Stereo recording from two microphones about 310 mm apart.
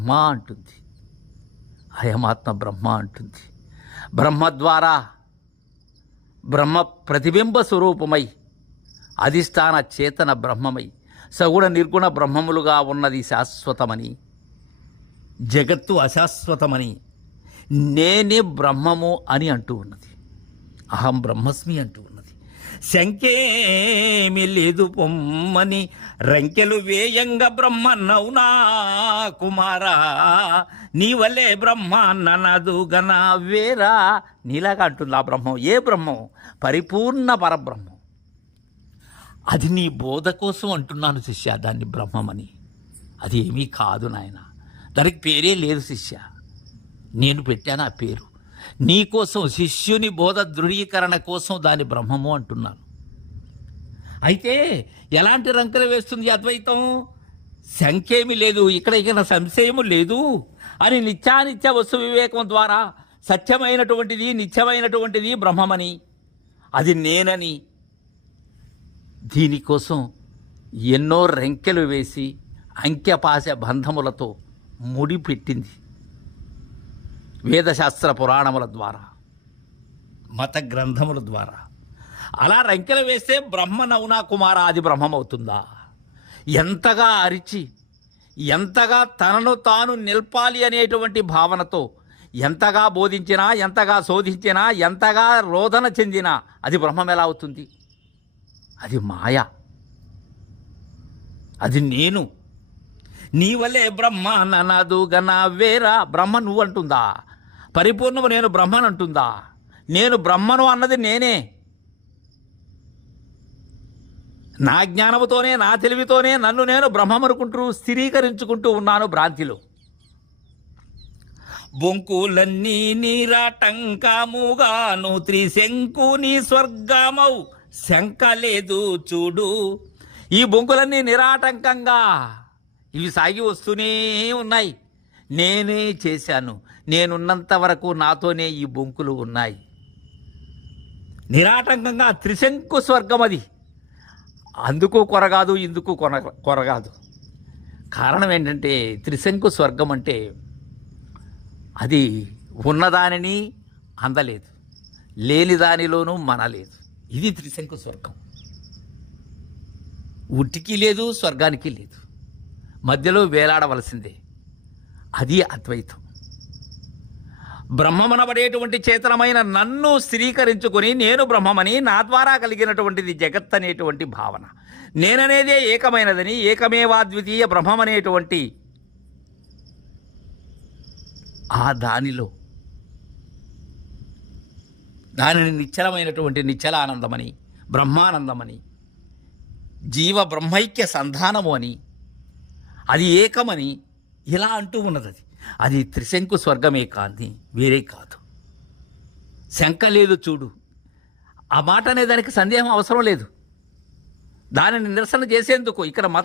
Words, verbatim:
బ్రహ్మ అంటుంది, అయమాత్మ బ్రహ్మ అంటుంది. బ్రహ్మ ద్వారా బ్రహ్మ ప్రతిబింబ స్వరూపమై అధిష్టాన చేతన బ్రహ్మమై సగుణ నిర్గుణ బ్రహ్మములుగా ఉన్నది శాశ్వతమని, జగత్తు అశాశ్వతమని, నేనే బ్రహ్మము అని అంటూ ఉన్నది. అహం బ్రహ్మస్మి అంటూ ఉన్నది. శంకేమి లేదు పొమ్మని రంకెలు వేయంగ బ్రహ్మ నౌనా కుమారా, నీవలే బ్రహ్మ ననదు గన వేరా. నీలాగా అంటుంది ఆ బ్రహ్మం. ఏ బ్రహ్మం? పరిపూర్ణ పరబ్రహ్మం. అది నీ బోధ కోసం అంటున్నాను శిష్య, దాన్ని బ్రహ్మమని. అది ఏమీ కాదు నాయన, దానికి పేరే లేదు శిష్య, నేను పెట్టాను ఆ పేరు. నీ కోసం, శిష్యుని బోధ దృఢీకరణ కోసం దాని బ్రహ్మము అంటున్నాను. అయితే ఎలాంటి రంకెలు వేస్తుంది అద్వైతం? శంకేమీ లేదు, ఇక్కడ ఇక్కడ సంశయము లేదు అని నిత్యానిత్య వస్తు వివేకం ద్వారా సత్యమైనటువంటిది, నిత్యమైనటువంటిది బ్రహ్మమని, అది నేనని, దీనికోసం ఎన్నో రెంకెలు వేసి అంకెపాశ బంధములతో ముడిపెట్టింది వేదశాస్త్ర పురాణముల ద్వారా, మత గ్రంథముల ద్వారా. అలా రంకెలు వేస్తే బ్రహ్మనవునా కుమార, అది బ్రహ్మమవుతుందా? ఎంతగా అరిచి, ఎంతగా తనను తాను నిల్పాలి అనేటువంటి భావనతో ఎంతగా బోధించినా, ఎంతగా శోధించినా, ఎంతగా రోదన చెందినా అది బ్రహ్మం ఎలా అవుతుంది? అది మాయ, అది నేను. నీవలే బ్రహ్మ ననదు గన వేరా. బ్రహ్మ నువ్వు అంటుందా? పరిపూర్ణము నేను బ్రహ్మను అంటుందా? నేను బ్రహ్మను అన్నది నేనే. నా జ్ఞానముతోనే, నా తెలివితోనే నన్ను నేను బ్రహ్మమనుకుంటూ స్థిరీకరించుకుంటూ ఉన్నాను భ్రాంతిలో. బొంకులన్నీ నీరాటంకముగాను త్రిశంకుని స్వర్గమౌ శంక లేదు చూడు. ఈ బొంకులన్నీ నిరాటంకంగా ఇవి సాగి వస్తూనే ఉన్నాయి. నేనే చేశాను, నేనున్నంత వరకు నాతోనే ఈ బొంకులు ఉన్నాయి. నిరాటంకంగా త్రిశంకు స్వర్గం అది. అందుకు కొరగాదు, ఇందుకు కొన కొరగాదు. కారణం ఏంటంటే త్రిశంకు స్వర్గం అంటే అది ఉన్నదానిని అందలేదు, లేని దానిలోనూ మనలేదు. ఇది త్రిశంకు స్వర్గం. ఉట్టికి లేదు, స్వర్గానికి లేదు, మధ్యలో వేలాడవలసిందే. అది అద్వైతం. బ్రహ్మమనబడేటువంటి చేతనమైన నన్ను స్థిరీకరించుకొని నేను బ్రహ్మమని, నా ద్వారా కలిగినటువంటిది జగత్ అనేటువంటి భావన, నేననేదే ఏకమైనదని, ఏకమేవాద్వితీయ బ్రహ్మమనేటువంటి ఆ దానిలో దానిని నిశ్చలమైనటువంటి నిశ్చలానందమని, బ్రహ్మానందమని, జీవ బ్రహ్మైక్య సంధానము అని, అది ఏకమని ఇలా అంటూ ఉన్నది. అది అది త్రిశంకు స్వర్గమే కాదు, వేరే కాదు. శంక లేదు చూడు. ఆ మాట అనే దానికి సందేహం అవసరం లేదు. దానిని నిరసన చేసేందుకు ఇక్కడ మత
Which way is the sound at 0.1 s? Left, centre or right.
Centre.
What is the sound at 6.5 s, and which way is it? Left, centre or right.
Speech, centre.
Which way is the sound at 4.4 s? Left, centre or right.
Centre.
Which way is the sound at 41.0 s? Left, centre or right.
Left.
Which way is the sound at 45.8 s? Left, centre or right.
Centre.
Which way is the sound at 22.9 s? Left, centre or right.
Left.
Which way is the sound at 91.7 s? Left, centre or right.
Centre.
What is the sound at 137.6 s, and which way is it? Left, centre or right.
A man's voice, centre.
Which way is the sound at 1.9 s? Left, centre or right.
Centre.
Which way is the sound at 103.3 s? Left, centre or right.
Left.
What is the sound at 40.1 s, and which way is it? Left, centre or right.
A man's voice, centre.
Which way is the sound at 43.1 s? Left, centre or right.
Centre.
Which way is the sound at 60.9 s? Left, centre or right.
Centre.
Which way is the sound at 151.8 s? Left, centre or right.
Centre.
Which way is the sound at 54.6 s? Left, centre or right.
Left.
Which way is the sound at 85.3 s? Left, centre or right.
Left.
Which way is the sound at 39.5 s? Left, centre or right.
Centre.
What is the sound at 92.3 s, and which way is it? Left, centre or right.
Speech, centre.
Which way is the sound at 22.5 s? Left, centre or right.
Left.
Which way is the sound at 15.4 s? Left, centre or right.
Centre.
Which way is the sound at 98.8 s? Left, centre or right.
Centre.